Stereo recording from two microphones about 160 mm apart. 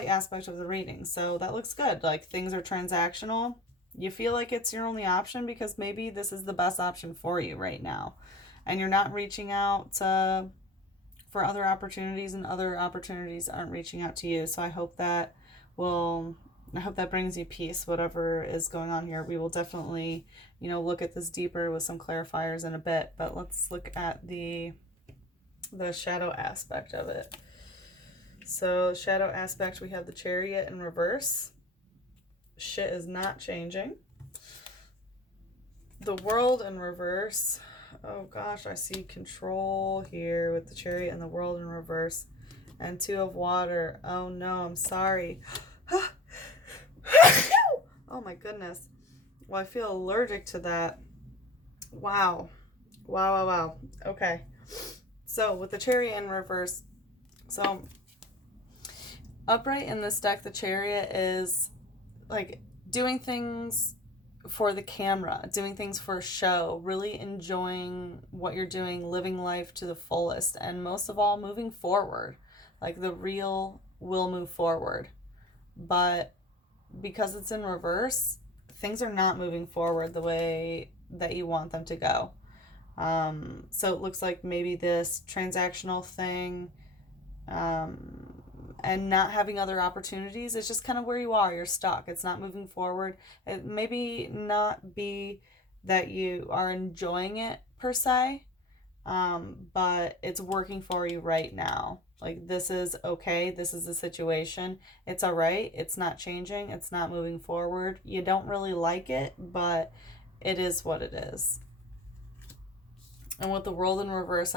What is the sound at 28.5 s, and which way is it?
Speech, 25° left (ahead or behind).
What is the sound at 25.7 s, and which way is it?
Speech, 30° left (ahead or behind).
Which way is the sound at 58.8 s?
25° left (ahead or behind).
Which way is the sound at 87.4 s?
25° left (ahead or behind).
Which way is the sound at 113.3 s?
30° left (ahead or behind).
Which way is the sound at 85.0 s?
25° left (ahead or behind).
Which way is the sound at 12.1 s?
25° left (ahead or behind).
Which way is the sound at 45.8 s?
20° left (ahead or behind).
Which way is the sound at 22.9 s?
25° left (ahead or behind).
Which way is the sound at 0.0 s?
30° left (ahead or behind).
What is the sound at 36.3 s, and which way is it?
Speech, 25° left (ahead or behind).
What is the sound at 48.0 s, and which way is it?
Speech, 20° left (ahead or behind).